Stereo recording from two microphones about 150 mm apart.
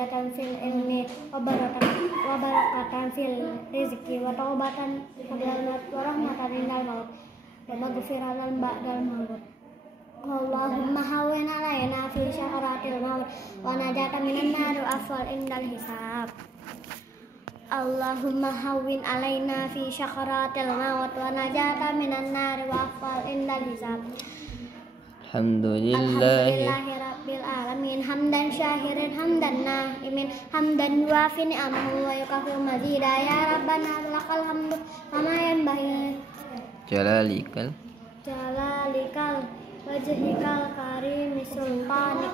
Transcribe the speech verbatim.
fil ilmi wa barakatan fil rizki wa taubatan qabla al-maut wa rahmatan indal maut wa maghfiratan ba'dal maut. Allahumma hawwin alaina fi syakaratil maut wa najatan minan nar wa afwal indal hisab. Allahumma hawwin alaina fi syakaratil maut wa najatan minan nar wa afwal indal hisab. Alhamdulillahi rabbil alamin hamdan syahirin hamdan na'imin hamdan wafi ni'amahu wa yukafiru mazida ya rabbana lakal hamdu kama yanbaghi jalalikal jalalikal wajhikal karim sultanik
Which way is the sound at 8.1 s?
20° left (ahead or behind).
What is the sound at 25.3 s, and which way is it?
Mantra, 35° left (ahead or behind).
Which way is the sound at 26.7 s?
15° left (ahead or behind).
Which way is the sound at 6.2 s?
20° left (ahead or behind).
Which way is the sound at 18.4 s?
15° left (ahead or behind).